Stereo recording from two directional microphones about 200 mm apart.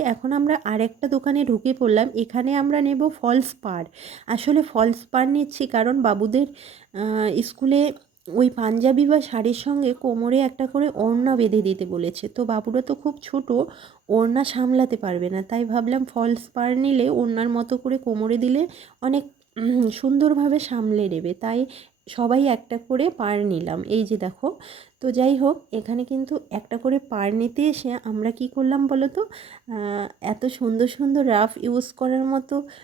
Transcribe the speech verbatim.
এখন আমরা আরেকটা দোকানে ঢুকে পড়লাম। এখানে আমরা নেব ফলস পাড়। আসলে ফলস পাড় নিচ্ছি কারণ বাবুদের স্কুলে ওই পাঞ্জাবি বা শাড়ির সঙ্গে কোমরে একটা করে ওড়না বেঁধে দিতে বলেছে। তো বাবুরা তো খুব ছোট, ওড়না সামলাতে পারবে না, তাই ভাবলাম ফলস পাড় নিলে ওড়নার মতো করে কোমরে দিলে অনেক সুন্দরভাবে সামলে নেবে, তাই সবাই একটা করে পাড় নিলাম। এই যে দেখো। তো যাই হোক, এখানে কিন্তু একটা করে পাড় নিতে এসে আমরা কি করলাম বলো তো, এত সুন্দর সুন্দর রাফ ইউজ করার মতো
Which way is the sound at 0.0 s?
35° right (ahead or behind).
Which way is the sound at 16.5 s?
30° right (ahead or behind).